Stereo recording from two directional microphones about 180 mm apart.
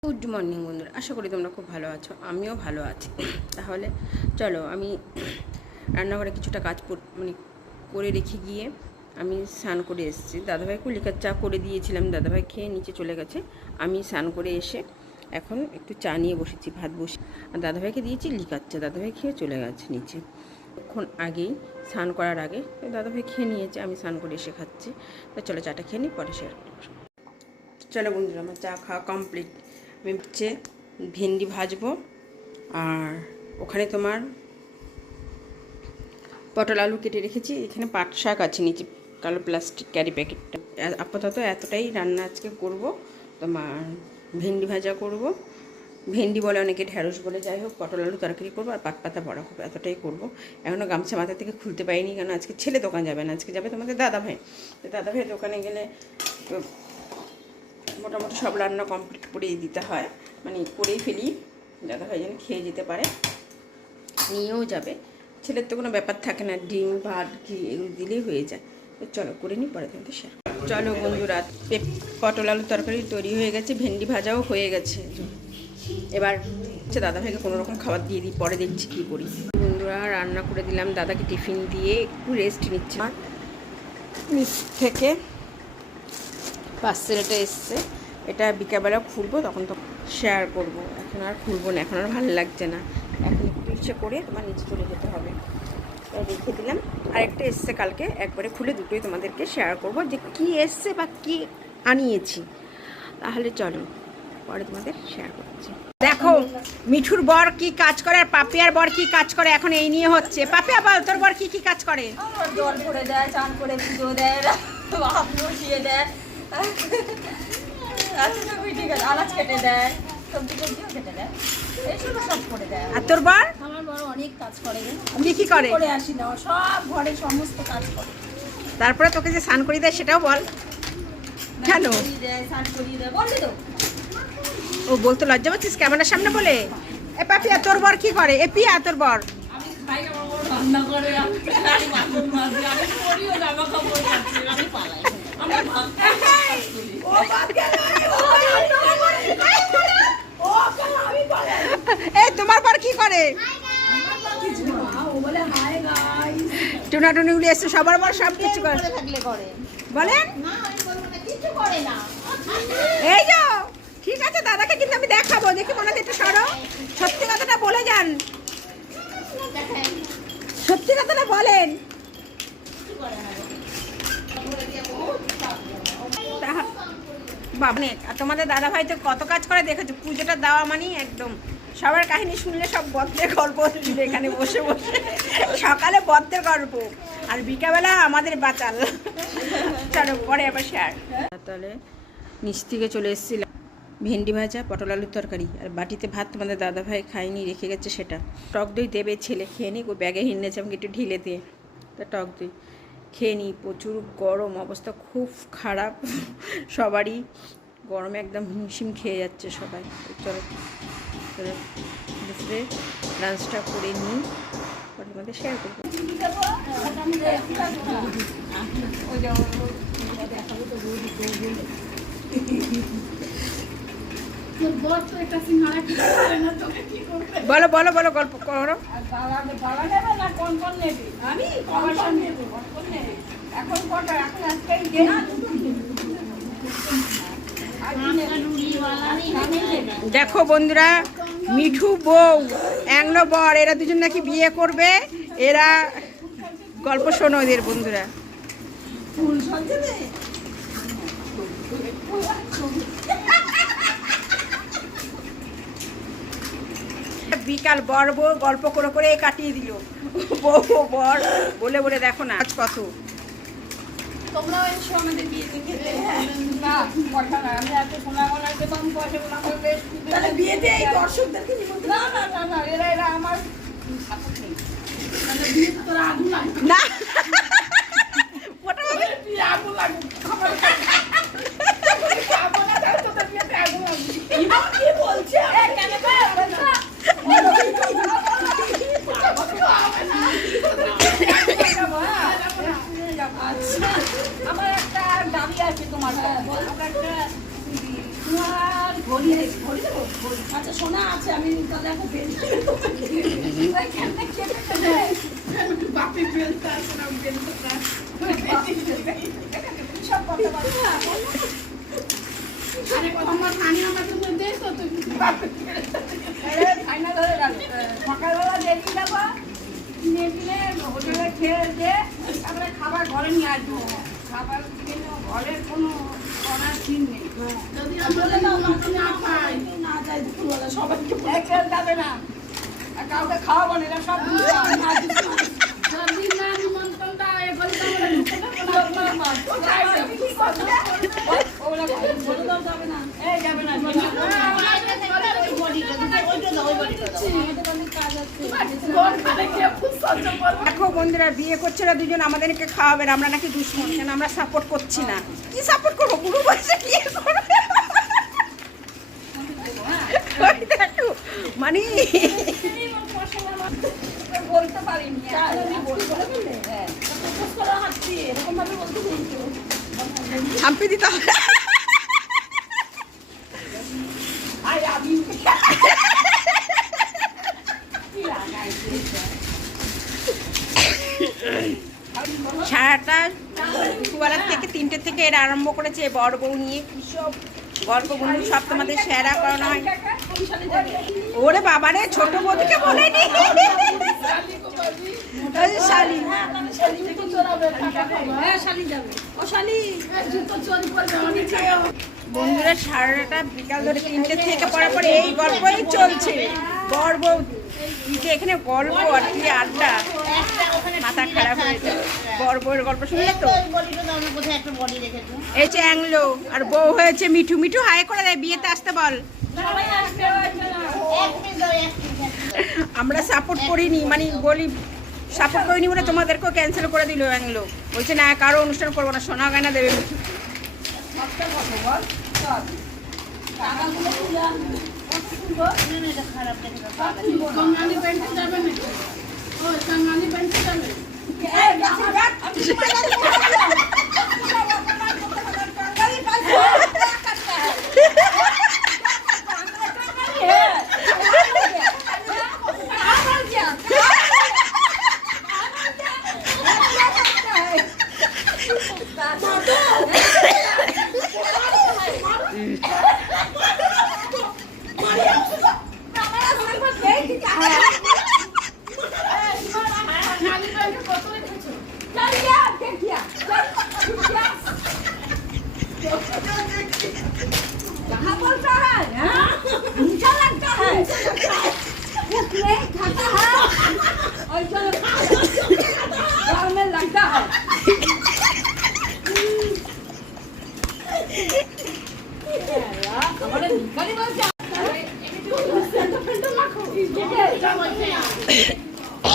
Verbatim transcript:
Good morning বন্ধুরা, আশা করি তোমরা খুব ভালো আছো, আমিও ভালো আছি। তাহলে চলো আমি রান্নাঘরে কিছুটা কাজ মানে করে রেখে গিয়ে আমি স্নান করে এসেছি। দাদাভাইকে লিকার চা করে দিয়েছিলাম, দাদাভাই খেয়ে নিচে চলে গেছে। আমি স্নান করে এসে এখন একটু চা নিয়ে বসেছি, ভাত বসে, আর দাদাভাইকে দিয়েছি লিকার চা, দাদাভাই খেয়ে চলে গেছে নিচে। এখন আগেই স্নান করার আগে দাদাভাই খেয়ে নিয়েছে, আমি স্নান করে এসে খাচ্ছি। তো চলো চাটা খেয়ে নিই, পরে শেয়ার করবো। চলো বন্ধুরা, আমার চা খাওয়া কমপ্লিট। আমি হচ্ছে ভেন্ডি ভাজবো, আর ওখানে তোমার পটল আলু কেটে রেখেছি। এখানে পাট শাক আছে নিচে, কালো প্লাস্টিক ক্যারি প্যাকেটটা। আপাতত এতটাই রান্না আজকে করব। তোমার ভেন্ডি ভাজা করব, ভেন্ডি বলে অনেকে, ঢ্যাঁড়স বলে, যাই হোক, পটল আলু তরকারি করবো, আর পাট পাতা বড়া করবো, এতটাই করবো। এখনও গামছা মাথা থেকে খুলতে পারিনি, কারণ আজকে ছেলে দোকান যাবে না, আজকে যাবে তোমাদের দাদাভাই। তো দাদাভাই দোকানে গেলে তো মোটামুটি সব রান্না কমপ্লিট করেই দিতে হয়, মানে করেই ফেলি, দাদাভাই যেন খেয়ে যেতে পারে, নিয়েও যাবে। ছেলের তো কোনো ব্যাপার থাকে না, ডিম ভাত ঘি এগুলো দিলেই হয়ে যায়। তো চলো করে নিই, পরে কিন্তু শেয়ার। চলো বন্ধুরা, পটল আলু তরকারি তৈরি হয়ে গেছে, ভেন্ডি ভাজাও হয়ে গেছে। এবার হচ্ছে দাদাভাইকে কোনো রকম খাবার দিয়ে দিই, পরে দেখছি কী করি। বন্ধুরা রান্না করে দিলাম, দাদাকে টিফিন দিয়ে একটু রেস্ট নিচ্ছে। আমার নিচ থেকে পার্সেলটা এসছে, এটা বিকালবেলা খুলবো, তখন তো শেয়ার করব। এখন আর খুলবো না, এখন আর ভালো লাগছে না, এখন একটু ইচ্ছে করে তোমার নিচে চলে যেতে হবে, তাই রেখে দিলাম। আরেকটা এসছে কালকে, একবারে খুলে দুটোই তোমাদেরকে শেয়ার করব, যে কি এসছে বা কি আনিয়েছি। তাহলে চলো পরে তোমাদের শেয়ার করছি। দেখো মিঠুর বর কি কাজ করে আর পাপিয়ার বর কি কাজ করে, এখন এই নিয়ে হচ্ছে। পাপিয়া বল, তোর বর কি কি কাজ করে? জল ভরে দেয়, চান করে পুজো দেয়, ভাত বসিয়ে দেয়, আনাজ কেটে দেয়, সবজি টবজিও কেটে দেয়, এইসব সব করে দেয়। আর তোর বর? আমার বর অনেক কাজ করে। কি কি করে? করে আসি না, সব ঘরে সমস্ত কাজ করে। তারপরে তোকে যে স্নান করিয়ে দেয় সেটাও বল। কেন স্নান করিয়ে দেয় বললি তো? ও বলতে লজ্জা পাচ্ছিস ক্যামেরার সামনে বলে? এ পাপিয়া, তোর বর কি করে? এ পিয়া, তোর বর? আমি খাই, আমার বর রান্না করে, আমি বাসন মাজি, আমি পরিও জামা কাপড় কাচি, আমি পালাই, আমি ভাত খাই। ও বাদ গেল, ও কেন আমি বলে? এই তোমার বর কি করে? কিছু না, ও বলে হাই গাইস, টুনা টুনিগুলি এসে সবার বর সব কিছু করে থাকলে করে বলেন না, আমি বলবো না, কিছু করে না। এই যো ঠিক আছে, দাদাকে কিন্তু আমি দেখাবো, দেখি মনে হচ্ছে একটু সরো, সত্যি কথাটা বলে যান, সত্যি কথাটা বলেন। বাবনে, আর তোমাদের দাদাভাই তো কত কাজ করে দেখেছো, পুজোটা দেওয়া মানে একদম সবার কাহিনী শুনলে সব বদ্ধের গল্প হচ্ছিল এখানে বসে বসে। সকালে বদ্ধের গল্প, আর বিকালবেলা আমাদের বাঁচাল। চলো পরে আবার শেয়ার। তাহলে নিচ থেকে চলে এসেছিলাম, ভেন্ডি ভাজা, পটল আলুর তরকারি, আর বাটিতে ভাত তোমাদের দাদাভাই খাইনি, রেখে গেছে সেটা। টক দই দেবে ছেলে, খেয়ে নিই, ও ব্যাগে হিন্নেছে আমাকে একটু ঢিলে দিয়ে, তা টক দই খেয়ে নিই। প্রচুর গরম, অবস্থা খুব খারাপ সবারই, গরমে একদম হিমশিম খেয়ে যাচ্ছে সবাই। চলো চলো দুপুরে লাঞ্চটা করে নিই, পরে তোমাদের শেয়ার করবো। বলো বলো বলো, গল্প করো। দেখো বন্ধুরা, মিঠু বউ এংলো বর, এরা দুজন নাকি বিয়ে করবে, এরা গল্প শোনো এদের বন্ধুরা। বিকাল বর বউ গল্প করে করে কাটিয়ে দিল, বউ বর বলে বলে দেখো না আজ কত তোমরাও এসো আমাদের বিয়েতে খেতে। না পয়সা না, আমি এত সোনা গয়না পেতাম, পয়সা গোনা করবে তাহলে বিয়েতে এই দর্শকদেরকে নিমন্ত্রণ। না না না না, এরা এরা আমার সাপোর্ট নেই। মানে বিয়েতে তোরা আগুন লাগবে না, ওটা হবে তুই আগুন লাগবে আমার খাবো না, তাহলে তোদের বিয়েতে আগুন লাগবে। ইমন কি বলছে? এ কেন বলছ? আমার একটা দাবি আছে তোমার, একটা তোমার ঘড়ি ঘড়ি দেবো। আচ্ছা সোনা আছে, আমি তাহলে একটা বেল্ট বাপি বেল্ট আছে না, বেল্ট সব কথা বল। আরে আমার নানি আমার জন্য দেশ তো তুই ফাইনাল হয়ে গেল। সকালবেলা দেখি যাবো, কিনে কিনে হোটেলে খেয়ে দিয়ে তারপরে খাবার ঘরে নিয়ে আসবো। খাবার কিনে ঘরের কোনো করার চিন নেই। যদি না পাই না যাই দুপুরবেলা সবাইকে যাবে না, কাউকে খাওয়াবো না, এরা সব নিমন্ত্রণটা যাবে না, এই যাবে না। দেখো বন্ধুরা, বিয়ে করছে না দুজন, আমাদেরকে খাওয়াবে, আমরা নাকি দুশ্মন, কেন আমরা সাপোর্ট করছি না। কি সাপোর্ট করবো? পুরো বয়সে বিয়ে করবে মানে বলতে পারিনি, হাম্পি দিতে হবে। সারাটা দুপুরবেলার থেকে তিনটে থেকে এরা আরম্ভ করেছে বর বউ নিয়ে কি সব গল্প বন্ধু, সব তোমাদের শেয়ার করানো হয়। ওরে বাবারে, ছোট বৌদিকে বলেনি শালি বন্ধুরা। সারাটা বিকাল ধরে তিনটে থেকে পরে পরে এই গল্পই চলছে, বর বউ এখানে গল্প আর কি আড্ডা, মাথা খারাপ হয়ে যায়। বর বউয়ের গল্প শুনলে তো। এই চ্যাংলো আর বউ হয়েছে মিঠু। মিঠু হাই করে দেয়, বিয়েতে আসতে বল। আমরা সাপোর্ট করিনি, মানে বলি সাপোর্ট করিনি বলে তোমাদেরকেও ক্যান্সেল করে দিল অ্যাংলো। বলছে না কারো অনুষ্ঠান করবো না, সোনা গয়না দেবে মিঠু।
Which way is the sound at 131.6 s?
Centre (ahead or behind).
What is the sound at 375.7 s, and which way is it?
Giggle, 5° right (ahead or behind).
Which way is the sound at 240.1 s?
5° left (ahead or behind).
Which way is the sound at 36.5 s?
5° right (ahead or behind).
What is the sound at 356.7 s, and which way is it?
Laughter, 10° left (ahead or behind).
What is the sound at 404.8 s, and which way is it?
A man's voice, 10° right (ahead or behind).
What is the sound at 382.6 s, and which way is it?
A woman's voice, 5° left (ahead or behind).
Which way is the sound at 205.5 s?
Centre (ahead or behind).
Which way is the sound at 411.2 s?
5° left (ahead or behind).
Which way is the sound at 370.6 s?
5° right (ahead or behind).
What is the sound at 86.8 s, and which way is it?
Speech, centre (ahead or behind).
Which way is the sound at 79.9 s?
Centre (ahead or behind).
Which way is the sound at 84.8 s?
10° right (ahead or behind).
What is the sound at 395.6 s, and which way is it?
A woman's voice, 5° left (ahead or behind).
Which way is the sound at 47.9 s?
10° right (ahead or behind).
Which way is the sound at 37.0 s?
20° right (ahead or behind).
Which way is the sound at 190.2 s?
5° left (ahead or behind).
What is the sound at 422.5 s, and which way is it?
A man's voice, 5° left (ahead or behind).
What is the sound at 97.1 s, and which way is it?
Speech, 5° right (ahead or behind).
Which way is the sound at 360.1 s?
Centre (ahead or behind).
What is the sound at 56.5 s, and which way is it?
Speech, 10° right (ahead or behind).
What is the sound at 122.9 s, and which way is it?
Speech, 5° right (ahead or behind).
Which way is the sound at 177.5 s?
5° left (ahead or behind).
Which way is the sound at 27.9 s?
10° right (ahead or behind).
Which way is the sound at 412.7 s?
5° left (ahead or behind).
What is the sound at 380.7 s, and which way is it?
Cough, centre (ahead or behind).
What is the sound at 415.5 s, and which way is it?
A man's voice, 5° left (ahead or behind).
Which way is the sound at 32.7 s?
20° right (ahead or behind).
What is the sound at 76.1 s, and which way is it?
Speech, 5° left (ahead or behind).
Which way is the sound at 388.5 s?
10° left (ahead or behind).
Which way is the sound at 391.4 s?
5° left (ahead or behind).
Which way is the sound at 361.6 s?
5° left (ahead or behind).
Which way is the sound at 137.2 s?
15° right (ahead or behind).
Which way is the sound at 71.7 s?
Centre (ahead or behind).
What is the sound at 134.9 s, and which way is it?
Speech, centre (ahead or behind).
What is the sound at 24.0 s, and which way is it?
A woman's voice, centre (ahead or behind).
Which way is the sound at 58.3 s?
Centre (ahead or behind).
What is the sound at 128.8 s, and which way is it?
Speech, centre (ahead or behind).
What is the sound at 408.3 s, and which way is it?
A man's voice, centre (ahead or behind).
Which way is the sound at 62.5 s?
5° right (ahead or behind).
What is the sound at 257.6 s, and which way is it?
A man's voice, 5° left (ahead or behind).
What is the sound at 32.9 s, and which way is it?
A woman's voice, 5° right (ahead or behind).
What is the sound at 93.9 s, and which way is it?
Speech, 5° right (ahead or behind).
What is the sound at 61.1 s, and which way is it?
A woman's voice, 5° right (ahead or behind).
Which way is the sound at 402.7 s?
Centre (ahead or behind).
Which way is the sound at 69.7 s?
5° right (ahead or behind).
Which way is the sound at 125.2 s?
Centre (ahead or behind).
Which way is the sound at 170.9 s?
10° left (ahead or behind).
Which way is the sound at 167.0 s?
10° left (ahead or behind).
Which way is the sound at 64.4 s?
Centre (ahead or behind).